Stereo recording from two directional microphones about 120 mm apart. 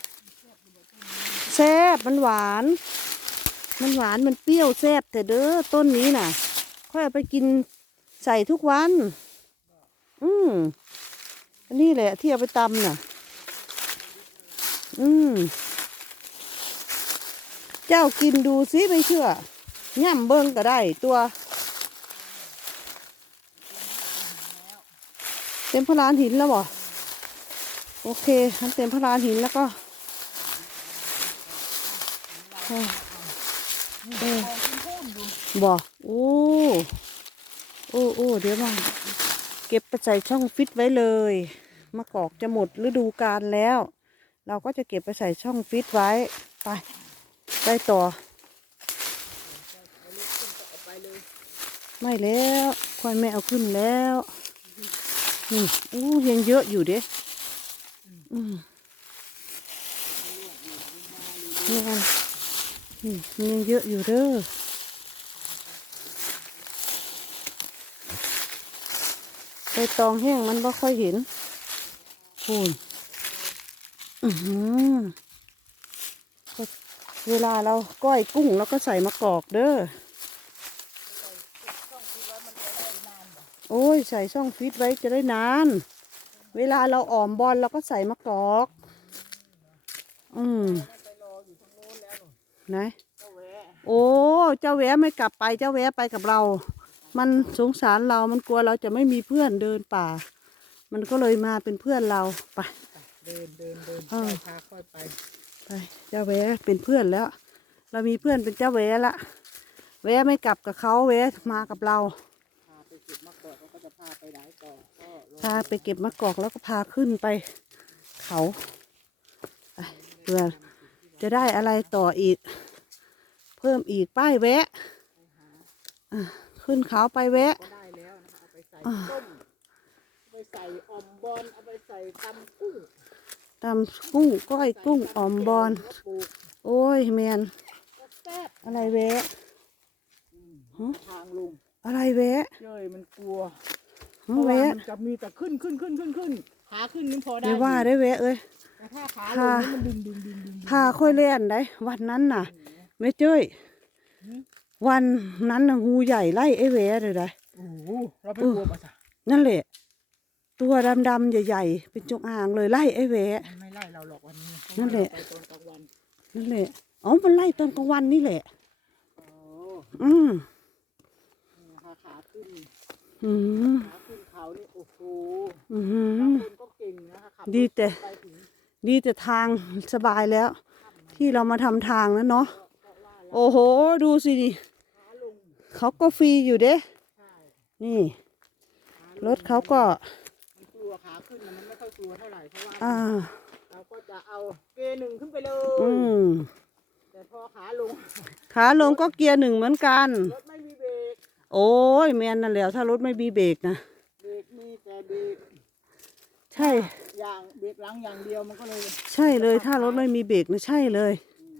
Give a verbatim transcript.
แซ่บมันหวานมันหวานมันเปรี้ยวแซ่บแต่เด้อต้นนี้น่ะค่อยเอาไปกินใส่ทุกวันอืมอันนี้แหละที่เอาไปตำน่ะอืมเจ้ากินดูสิไม่เชื่อย่ำเบิ้งก็ได้ตัวเต็มพลานหินแล้วบ่โอเคทำเต็มพลานหินแล้วก็เออบ่โอ้โอ้โอ้เดี๋ยวมาเก็บไปใส่ช่องฟิตไว้เลยมะกอกจะหมดฤดูกาลแล้วเราก็จะเก็บไปใส่ช่องฟิตไว้ไปไปต่อไม่แล้วค่อยไม่เอาขึ้นแล้วนี่อู้ยังเยอะอยู่เด้อืมนี่กันนี่ยังเยอะอยู่เด้อใบตองแห้งมันไม่ค่อยเห็นพูนอือหือเวลาเราก้อยกุ้งเราก็ใส่มะกอกเด้อโอ้ยใส่ช่องฟิตไว้จะได้นานเวลาเราอ่อมบอลเราก็ใส่มะกอกอืมไหนโอ้เจ้าแหวะไม่กลับไปเจ้าแหวะไปกับเรามันสงสารเรามันกลัวเราจะไม่มีเพื่อนเดินป่ามันก็เลยมาเป็นเพื่อนเราไปเดินเดินเดินพาค่อยไปไปเจ้าแหวะเป็นเพื่อนแล้วเรามีเพื่อนเป็นเจ้าแหวะละแหวะไม่กลับกับเขาแหวะมากับเราพาไปเก็บมะกอกแล้วก็จะพาไปไหนต่อพาไปเก็บมะกอกแล้วก็พาขึ้นไปเขาเพื่อจะได้อะไรต่ออีกเพิ่มอีกป้ายแวะขึ้นเขาไปแวะได้แล้วนะคะเอาไปใส่ต้มไปใส่อมบอลเอาไปใส่ตำกุ้งตำกุ้งก้อยกุ้งอมบอลโอ้ยแมนอะไรแวะทางลุงอะไรแวะเจ้ยมันกลัวเพราะว่ามันจะมีแต่ขึ้นขึ้นขึ้นขึ้นขึ้นขาขึ้นนี่พอได้ไม่ว่าได้แวะเอ้ยแต่ถ้าขาลงมันดึงดึงดึงดึงพาค่อยเล่นได้วันนั้นน่ะไม่เจ้ยวันนั้นน่ะงูใหญ่ไล่ไอ้แวะเลยได้โอ้โหเราไปกลัวป่ะจ๊ะนั่นแหละตัวดำๆใหญ่ๆเป็นจงอางเลยไล่ไอ้แวะไม่ไล่เราหรอกวันนี้นั่นแหละตอนกลางวันนั่นแหละอ๋อมันไล่ตอนกลางวันนี่แหละอืมขาขึ้นอืมขาขึ้นเขานี่โอ้โหอืมก็เก่งนะคะดีแต่ดีแต่ทางสบายแล้วที่เรามาทำทางแล้วเนาะโอ้โหดูสิดิเขาก็ฟรีอยู่เด้นี่รถเขาก็กลัวขาขึ้นมันไม่ค่อยกลัวเท่าไหร่เพราะว่าเราก็จะเอาเกียร์หนึ่งขึ้นไปเลยอืมแต่พอขาลงขาลงก็เกียร์หนึ่งเหมือนกันรถไม่มีเบรกโอ้ยแมนนั่นแหละถ้ารถไม่มีเบรกนะเบรกมีแต่เบรกใช่อย่างเบรกหลังอย่างเดียวมันก็เลยใช่เลยถ้ารถไม่มีเบรกนะใช่เลย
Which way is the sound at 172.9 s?
40° left (ahead or behind).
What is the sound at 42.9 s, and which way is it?
Speech, 20° left (ahead or behind).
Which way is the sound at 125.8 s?
30° left (ahead or behind).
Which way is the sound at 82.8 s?
40° left (ahead or behind).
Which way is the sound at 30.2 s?
35° left (ahead or behind).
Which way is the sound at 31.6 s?
30° left (ahead or behind).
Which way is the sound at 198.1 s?
20° left (ahead or behind).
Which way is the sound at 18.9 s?
40° left (ahead or behind).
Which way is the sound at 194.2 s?
Centre (ahead or behind).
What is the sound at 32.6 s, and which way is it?
Speech, 15° left (ahead or behind).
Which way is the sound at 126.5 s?
45° left (ahead or behind).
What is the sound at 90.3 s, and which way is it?
Speech, 5° left (ahead or behind).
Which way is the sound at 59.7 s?
80° left.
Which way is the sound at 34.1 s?
5° left (ahead or behind).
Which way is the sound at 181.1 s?
20° left (ahead or behind).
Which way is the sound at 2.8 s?
30° left (ahead or behind).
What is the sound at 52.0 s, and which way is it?
Speech, 40° left (ahead or behind).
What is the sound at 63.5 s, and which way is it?
Speech, 20° right (ahead or behind).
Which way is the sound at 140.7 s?
45° left (ahead or behind).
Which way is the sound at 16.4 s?
45° left (ahead or behind).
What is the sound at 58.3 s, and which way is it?
Speech, 15° right (ahead or behind).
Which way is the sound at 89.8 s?
20° left (ahead or behind).